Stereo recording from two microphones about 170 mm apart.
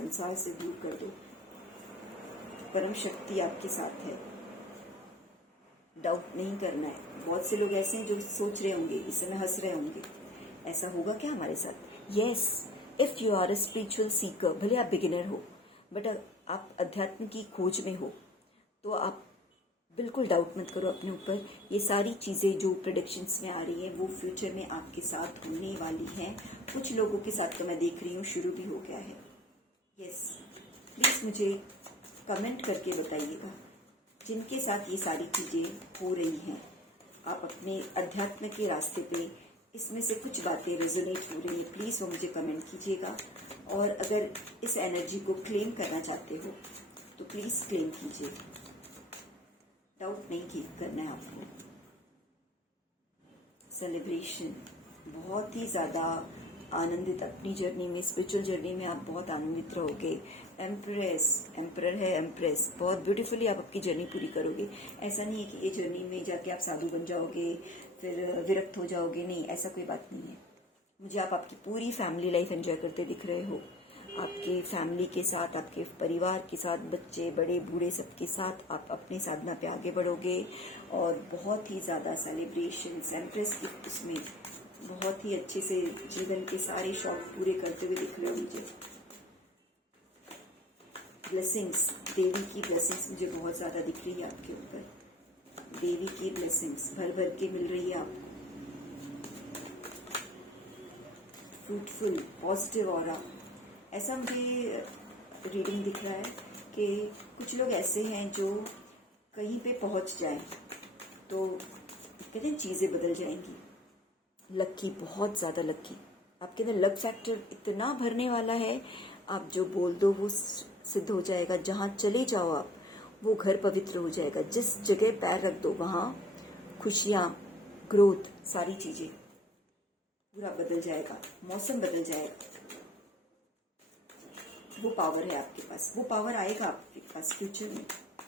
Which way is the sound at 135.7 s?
45° left (ahead or behind).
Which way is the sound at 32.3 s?
40° left (ahead or behind).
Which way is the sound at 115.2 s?
25° left (ahead or behind).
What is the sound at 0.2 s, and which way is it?
A woman's voice, 40° left (ahead or behind).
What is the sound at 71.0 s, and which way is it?
A woman's voice, 40° left (ahead or behind).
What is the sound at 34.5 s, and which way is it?
Speech, 40° left (ahead or behind).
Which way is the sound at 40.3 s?
40° left (ahead or behind).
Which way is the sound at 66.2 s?
50° left (ahead or behind).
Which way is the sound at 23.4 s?
35° left (ahead or behind).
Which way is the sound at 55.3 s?
40° left (ahead or behind).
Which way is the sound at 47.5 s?
40° left (ahead or behind).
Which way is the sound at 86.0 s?
40° left (ahead or behind).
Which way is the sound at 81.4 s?
50° left (ahead or behind).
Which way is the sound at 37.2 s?
40° left (ahead or behind).